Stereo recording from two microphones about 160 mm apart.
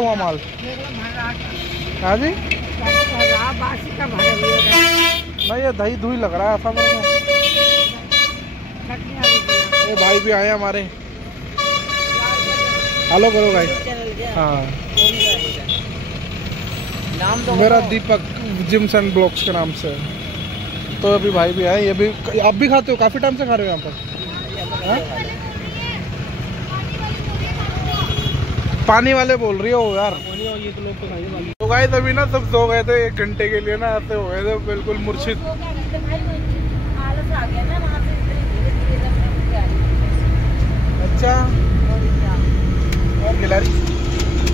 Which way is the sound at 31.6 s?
10° right (ahead or behind).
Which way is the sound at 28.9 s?
10° right (ahead or behind).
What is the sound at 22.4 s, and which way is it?
Speech, 80° right.